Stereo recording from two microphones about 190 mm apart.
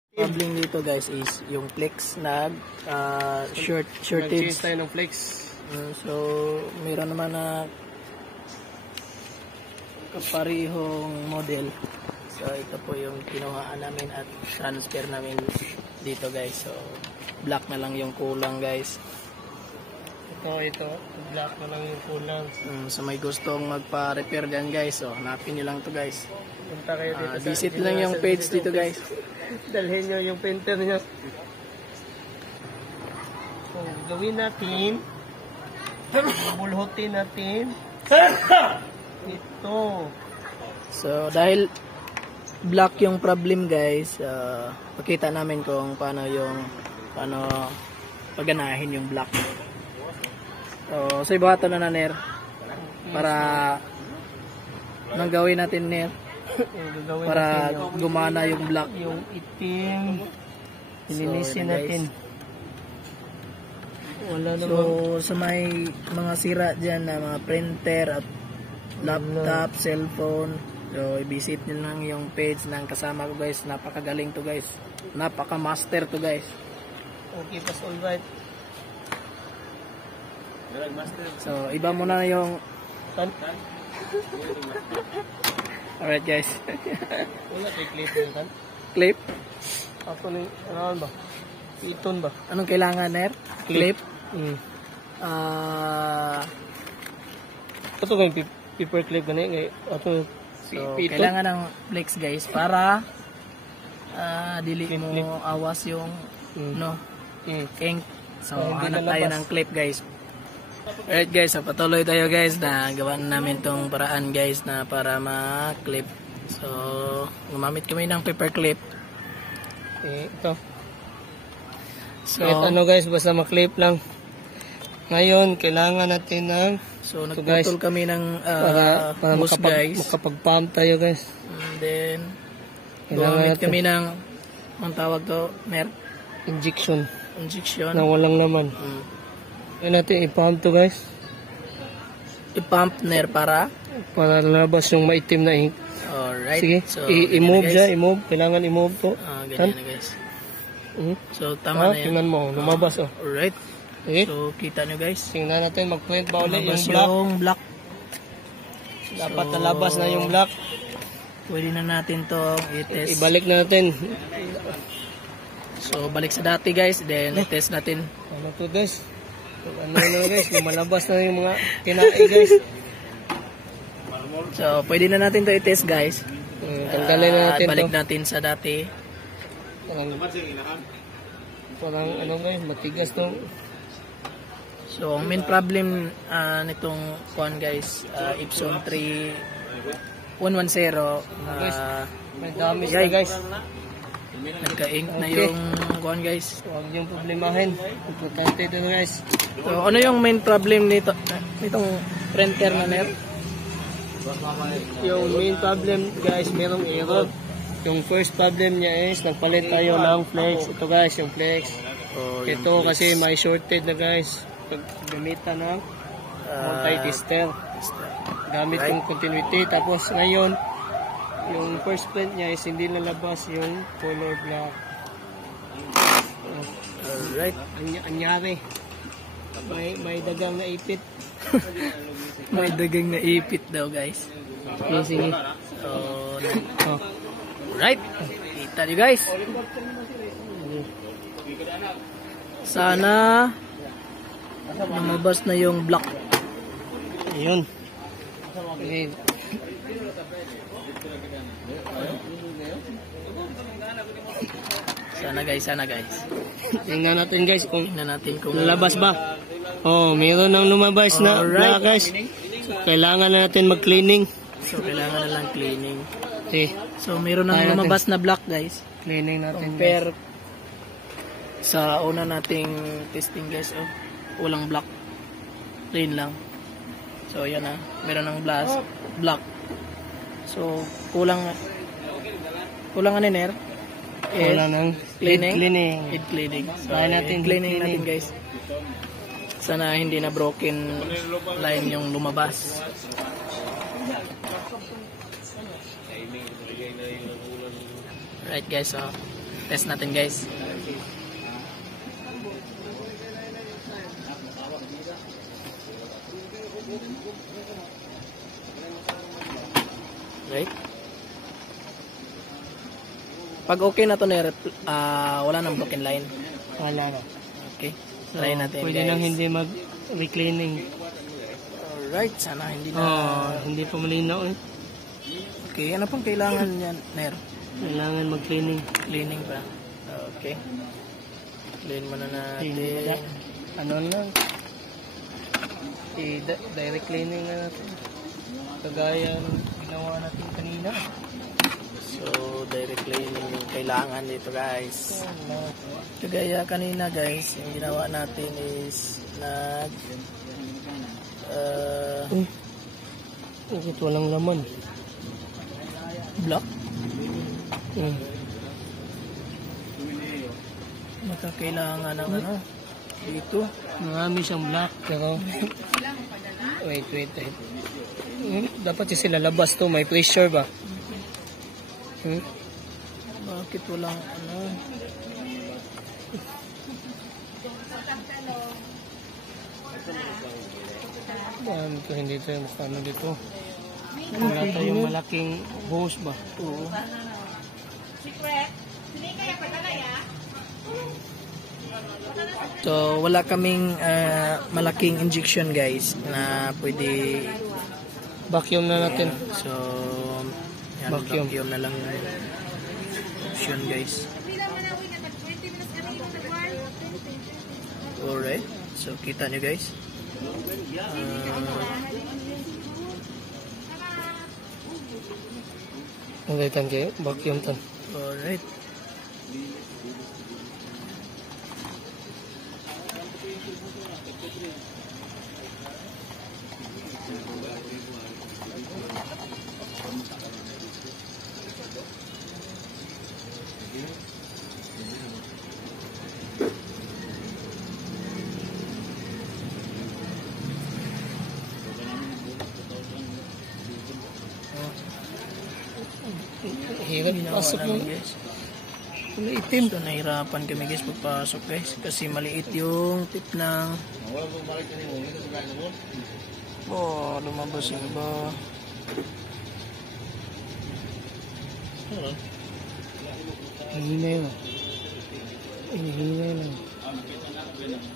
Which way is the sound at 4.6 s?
50° right (ahead or behind).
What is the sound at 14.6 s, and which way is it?
Speech, 10° left (ahead or behind).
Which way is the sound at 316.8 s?
45° right (ahead or behind).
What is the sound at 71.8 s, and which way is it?
Speech, 10° right (ahead or behind).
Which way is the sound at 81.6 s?
15° right (ahead or behind).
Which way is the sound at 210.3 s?
15° right (ahead or behind).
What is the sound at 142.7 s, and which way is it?
Speech, 5° left (ahead or behind).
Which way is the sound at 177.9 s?
Centre (ahead or behind).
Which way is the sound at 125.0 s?
45° right (ahead or behind).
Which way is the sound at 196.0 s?
Centre (ahead or behind).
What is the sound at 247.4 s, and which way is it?
Speech, 40° right (ahead or behind).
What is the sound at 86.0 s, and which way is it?
Speech, 5° right (ahead or behind).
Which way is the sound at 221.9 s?
35° right (ahead or behind).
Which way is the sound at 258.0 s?
10° left (ahead or behind).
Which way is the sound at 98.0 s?
35° right (ahead or behind).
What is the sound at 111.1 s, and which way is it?
Speech, 10° left (ahead or behind).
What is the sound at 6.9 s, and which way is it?
Speech, 10° right (ahead or behind).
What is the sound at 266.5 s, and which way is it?
Speech, 50° right (ahead or behind).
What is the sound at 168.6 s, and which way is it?
Speech, 65° right (ahead or behind).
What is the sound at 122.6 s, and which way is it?
A man's voice, 55° right (ahead or behind).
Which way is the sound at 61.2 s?
25° right (ahead or behind).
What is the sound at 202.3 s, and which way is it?
Speech, 30° right (ahead or behind).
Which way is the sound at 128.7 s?
50° right (ahead or behind).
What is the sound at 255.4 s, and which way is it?
Speech, 10° left (ahead or behind).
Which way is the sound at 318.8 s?
30° right (ahead or behind).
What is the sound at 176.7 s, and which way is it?
Speech, 50° right (ahead or behind).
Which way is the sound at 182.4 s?
45° right (ahead or behind).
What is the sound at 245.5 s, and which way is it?
Speech, 5° left (ahead or behind).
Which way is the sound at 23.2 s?
Centre (ahead or behind).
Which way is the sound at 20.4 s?
50° right (ahead or behind).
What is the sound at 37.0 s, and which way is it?
Speech, 30° right (ahead or behind).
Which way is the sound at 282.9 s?
5° left (ahead or behind).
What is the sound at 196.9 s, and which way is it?
Speech, 45° right (ahead or behind).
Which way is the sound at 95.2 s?
15° right (ahead or behind).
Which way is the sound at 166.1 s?
5° left (ahead or behind).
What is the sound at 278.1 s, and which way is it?
Speech, 5° left (ahead or behind).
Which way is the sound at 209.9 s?
35° right (ahead or behind).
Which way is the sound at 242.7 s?
Centre (ahead or behind).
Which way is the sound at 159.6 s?
35° right (ahead or behind).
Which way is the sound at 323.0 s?
35° right (ahead or behind).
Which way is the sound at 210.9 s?
50° right (ahead or behind).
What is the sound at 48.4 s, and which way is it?
Speech, centre (ahead or behind).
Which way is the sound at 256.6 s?
50° right (ahead or behind).